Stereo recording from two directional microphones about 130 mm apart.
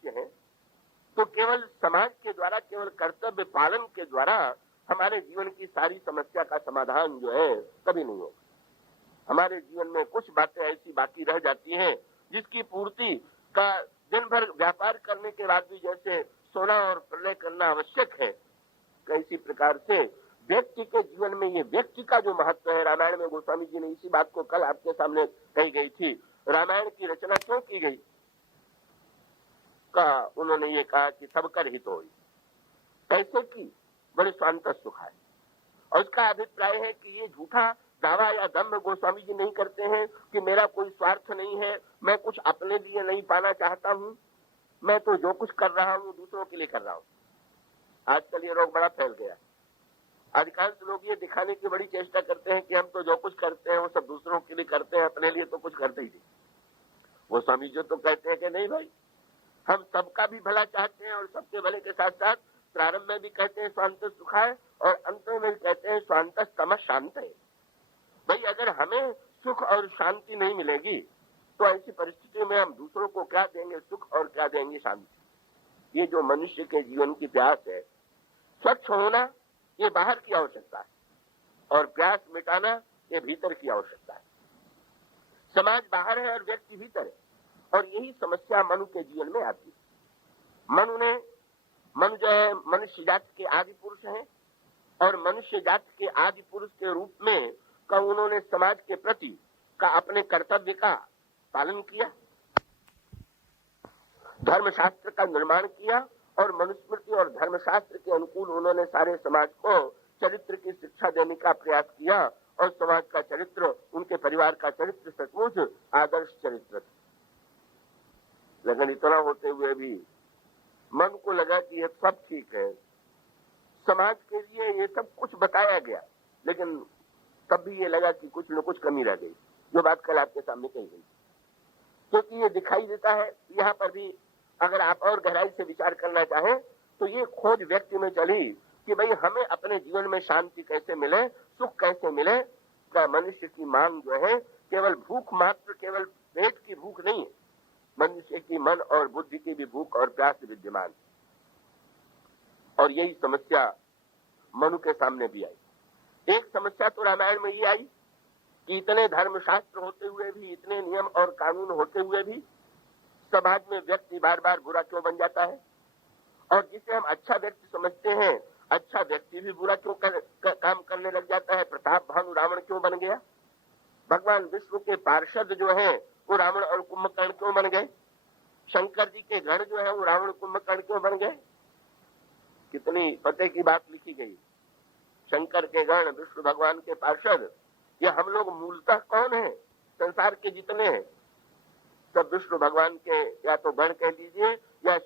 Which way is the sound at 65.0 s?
35° left (ahead or behind).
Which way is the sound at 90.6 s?
30° left (ahead or behind).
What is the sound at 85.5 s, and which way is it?
Speech, 35° left (ahead or behind).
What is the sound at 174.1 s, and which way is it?
A man's voice, 30° left (ahead or behind).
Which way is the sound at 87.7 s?
30° left (ahead or behind).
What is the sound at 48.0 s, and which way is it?
A man's voice, 35° left (ahead or behind).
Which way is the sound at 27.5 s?
30° left (ahead or behind).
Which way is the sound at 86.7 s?
30° left (ahead or behind).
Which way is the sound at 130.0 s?
30° left (ahead or behind).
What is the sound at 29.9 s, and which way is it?
A woman's voice, 30° left (ahead or behind).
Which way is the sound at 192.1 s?
30° left (ahead or behind).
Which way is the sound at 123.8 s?
30° left (ahead or behind).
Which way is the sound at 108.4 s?
30° left (ahead or behind).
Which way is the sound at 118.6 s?
30° left (ahead or behind).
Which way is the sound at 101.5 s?
30° left (ahead or behind).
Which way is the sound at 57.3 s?
30° left (ahead or behind).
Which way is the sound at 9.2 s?
30° left (ahead or behind).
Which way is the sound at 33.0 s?
35° left (ahead or behind).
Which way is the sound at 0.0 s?
30° left (ahead or behind).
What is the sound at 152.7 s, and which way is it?
A man's voice, 30° left (ahead or behind).